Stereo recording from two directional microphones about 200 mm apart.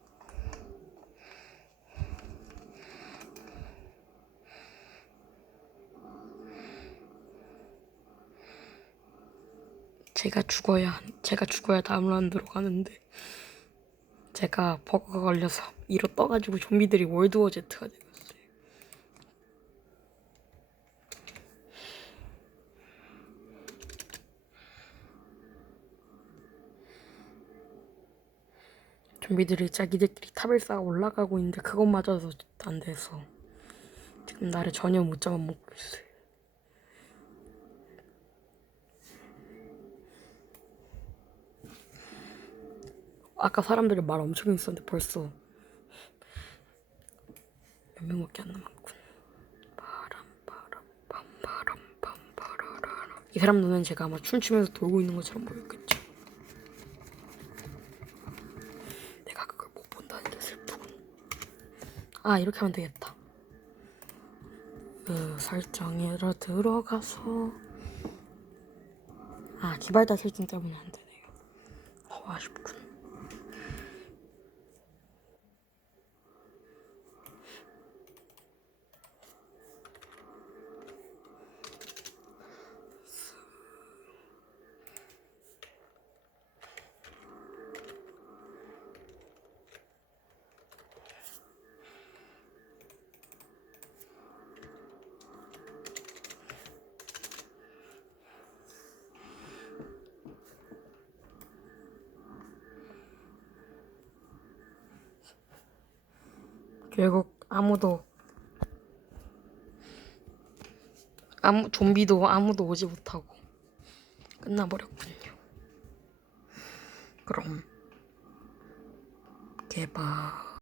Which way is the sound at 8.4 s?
Centre (ahead or behind).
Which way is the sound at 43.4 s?
5° right (ahead or behind).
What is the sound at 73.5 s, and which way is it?
Music, 5° right (ahead or behind).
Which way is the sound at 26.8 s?
Centre (ahead or behind).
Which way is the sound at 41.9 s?
10° left (ahead or behind).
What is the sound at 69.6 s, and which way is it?
A woman's voice, 10° left (ahead or behind).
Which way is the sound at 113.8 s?
Centre (ahead or behind).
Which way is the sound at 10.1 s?
10° right (ahead or behind).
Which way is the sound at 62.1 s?
5° right (ahead or behind).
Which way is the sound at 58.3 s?
30° right (ahead or behind).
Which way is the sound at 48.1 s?
Centre (ahead or behind).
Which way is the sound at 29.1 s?
Centre (ahead or behind).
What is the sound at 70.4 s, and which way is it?
A woman's voice, 30° left (ahead or behind).